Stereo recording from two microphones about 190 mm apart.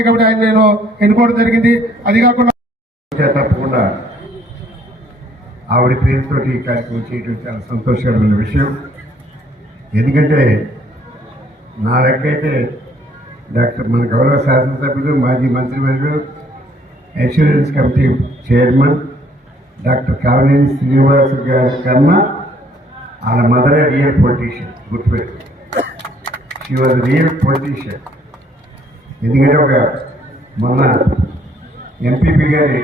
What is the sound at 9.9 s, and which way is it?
A man's voice, 55° right (ahead or behind).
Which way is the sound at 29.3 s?
55° right (ahead or behind).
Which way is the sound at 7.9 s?
55° right (ahead or behind).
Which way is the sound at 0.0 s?
55° right (ahead or behind).